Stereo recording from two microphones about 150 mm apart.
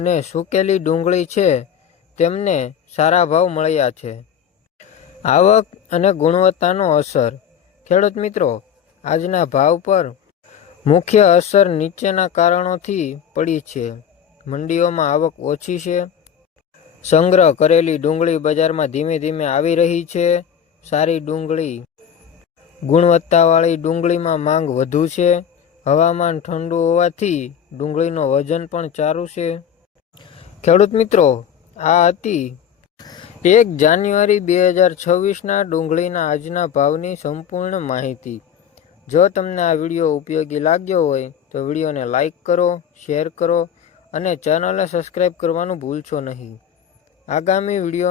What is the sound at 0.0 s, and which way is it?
Speech, 50° left (ahead or behind).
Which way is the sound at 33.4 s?
55° left (ahead or behind).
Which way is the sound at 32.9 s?
30° left (ahead or behind).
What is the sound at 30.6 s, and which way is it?
Speech, 45° left (ahead or behind).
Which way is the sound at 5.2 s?
50° left (ahead or behind).